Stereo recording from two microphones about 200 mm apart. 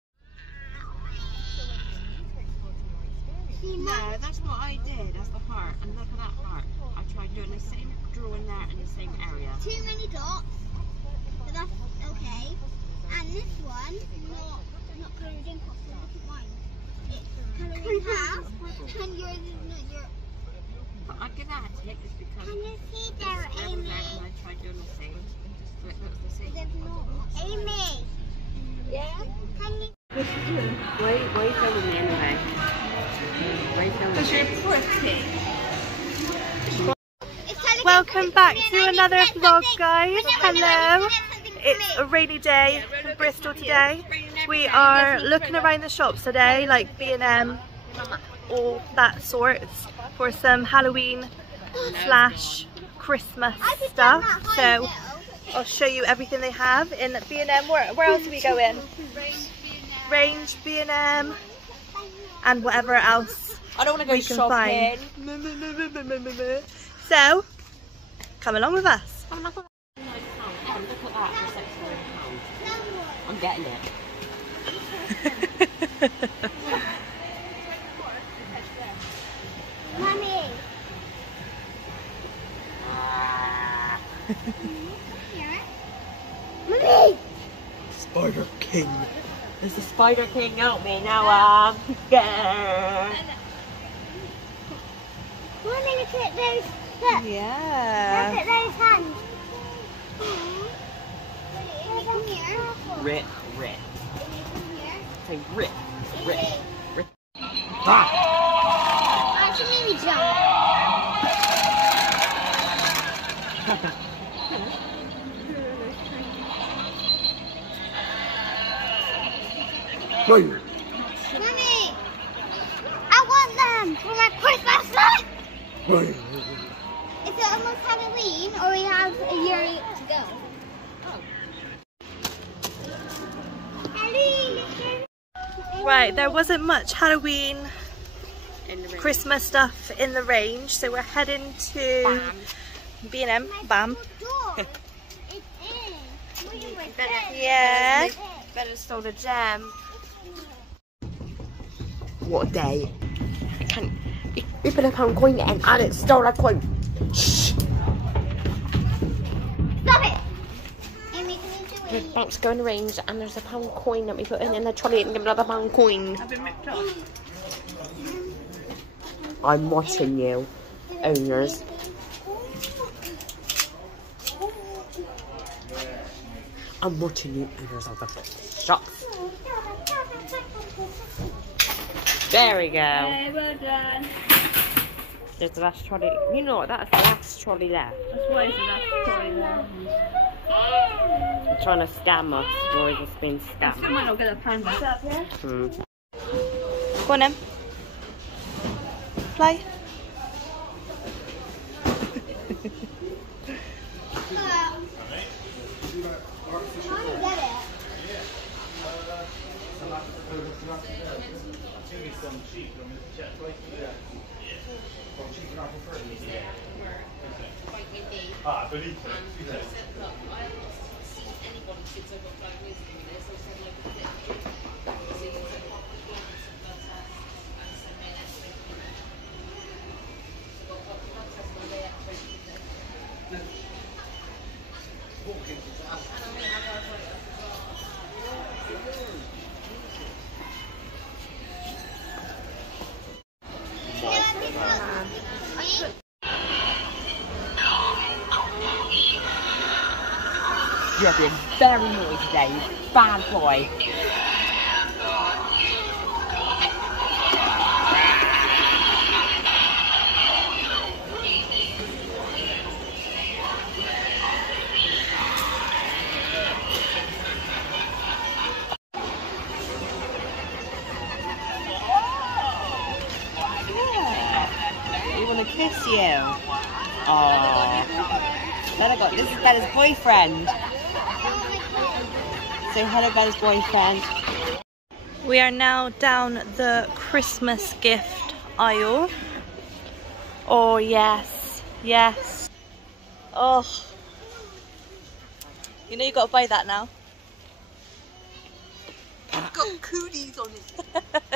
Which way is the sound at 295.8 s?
30° left (ahead or behind).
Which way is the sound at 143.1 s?
Centre (ahead or behind).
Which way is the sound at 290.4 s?
10° left (ahead or behind).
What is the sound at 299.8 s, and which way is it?
Speech, 5° left (ahead or behind).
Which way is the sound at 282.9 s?
30° left (ahead or behind).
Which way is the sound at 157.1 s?
Centre (ahead or behind).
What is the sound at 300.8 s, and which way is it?
Chicken, 15° left (ahead or behind).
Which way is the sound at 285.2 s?
5° left (ahead or behind).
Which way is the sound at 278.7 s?
35° left (ahead or behind).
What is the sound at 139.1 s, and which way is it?
A woman's voice, 5° left (ahead or behind).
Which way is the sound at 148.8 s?
15° right (ahead or behind).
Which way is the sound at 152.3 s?
10° left (ahead or behind).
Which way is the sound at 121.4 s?
45° left (ahead or behind).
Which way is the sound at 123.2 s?
20° left (ahead or behind).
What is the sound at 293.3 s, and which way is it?
Speech, 20° left (ahead or behind).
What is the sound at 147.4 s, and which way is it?
Speech, centre (ahead or behind).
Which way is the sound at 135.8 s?
5° left (ahead or behind).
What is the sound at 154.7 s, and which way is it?
A woman's voice, 10° left (ahead or behind).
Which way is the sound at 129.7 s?
35° left (ahead or behind).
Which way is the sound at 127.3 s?
25° left (ahead or behind).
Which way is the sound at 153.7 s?
Centre (ahead or behind).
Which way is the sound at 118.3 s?
20° right (ahead or behind).